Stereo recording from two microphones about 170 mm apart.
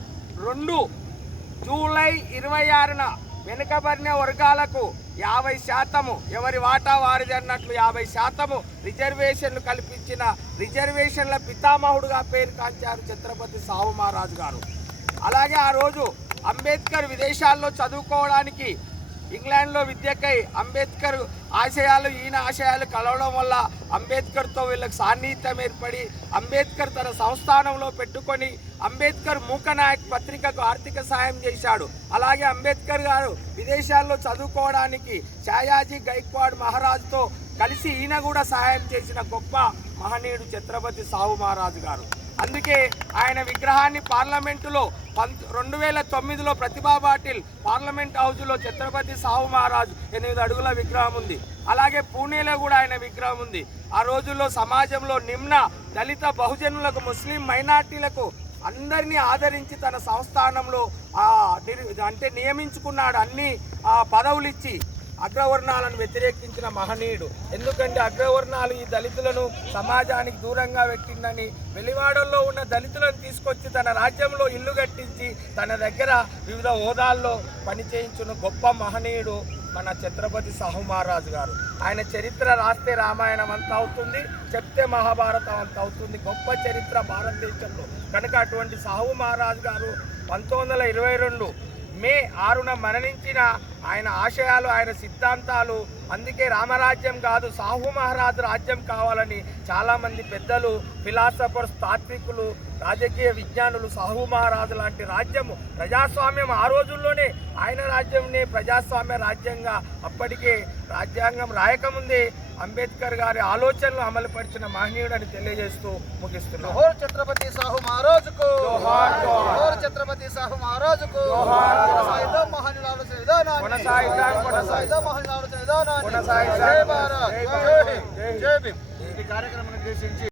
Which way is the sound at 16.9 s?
Centre (ahead or behind).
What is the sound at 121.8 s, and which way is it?
Speech, 5° left (ahead or behind).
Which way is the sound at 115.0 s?
15° left (ahead or behind).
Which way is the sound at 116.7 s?
10° left (ahead or behind).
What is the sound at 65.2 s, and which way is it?
Speech, 15° right (ahead or behind).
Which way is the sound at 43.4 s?
5° right (ahead or behind).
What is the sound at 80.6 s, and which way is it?
Speech, 5° left (ahead or behind).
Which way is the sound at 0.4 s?
5° left (ahead or behind).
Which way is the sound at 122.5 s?
20° left (ahead or behind).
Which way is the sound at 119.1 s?
15° right (ahead or behind).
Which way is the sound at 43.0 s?
5° right (ahead or behind).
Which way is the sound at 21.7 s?
Centre (ahead or behind).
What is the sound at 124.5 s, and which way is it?
Speech, 15° left (ahead or behind).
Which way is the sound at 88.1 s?
15° right (ahead or behind).